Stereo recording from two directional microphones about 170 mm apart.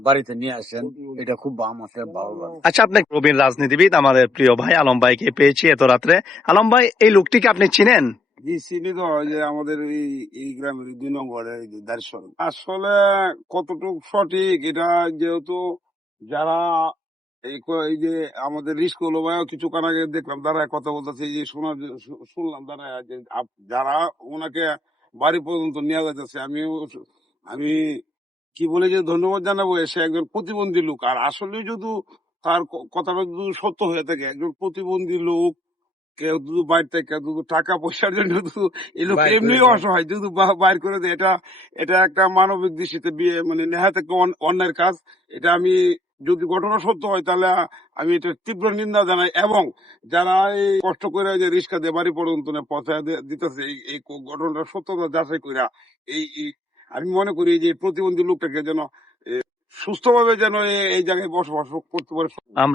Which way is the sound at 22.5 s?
Centre (ahead or behind).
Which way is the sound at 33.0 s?
30° right (ahead or behind).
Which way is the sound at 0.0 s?
30° right (ahead or behind).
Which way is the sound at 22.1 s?
15° right (ahead or behind).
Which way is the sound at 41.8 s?
35° right (ahead or behind).